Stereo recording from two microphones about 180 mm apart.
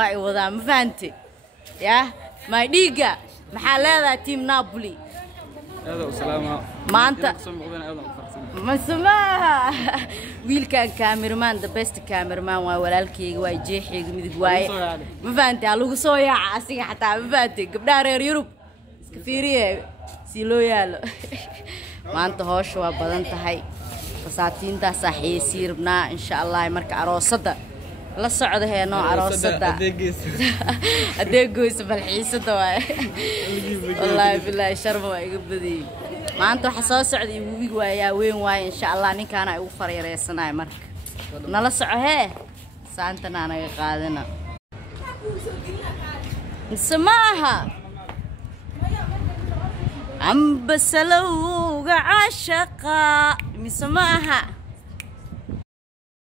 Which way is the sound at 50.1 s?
Centre (ahead or behind).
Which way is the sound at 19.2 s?
15° right (ahead or behind).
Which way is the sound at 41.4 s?
5° right (ahead or behind).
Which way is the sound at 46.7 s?
5° right (ahead or behind).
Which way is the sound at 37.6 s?
5° right (ahead or behind).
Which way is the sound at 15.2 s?
5° right (ahead or behind).